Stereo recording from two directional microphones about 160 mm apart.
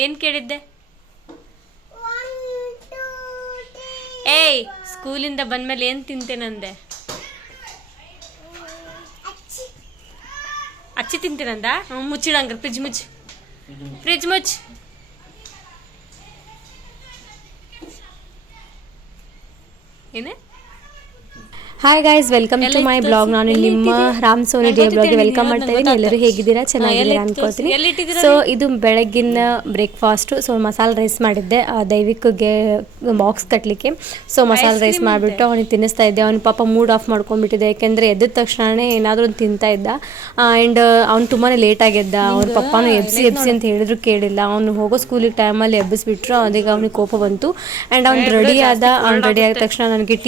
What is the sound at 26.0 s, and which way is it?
Speech, 25° right (ahead or behind).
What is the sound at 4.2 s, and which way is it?
A child's voice, 10° left (ahead or behind).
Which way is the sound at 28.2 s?
10° right (ahead or behind).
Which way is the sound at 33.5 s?
20° right (ahead or behind).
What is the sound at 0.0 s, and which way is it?
A woman's voice, 5° left (ahead or behind).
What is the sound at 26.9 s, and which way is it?
A woman's voice, 40° left (ahead or behind).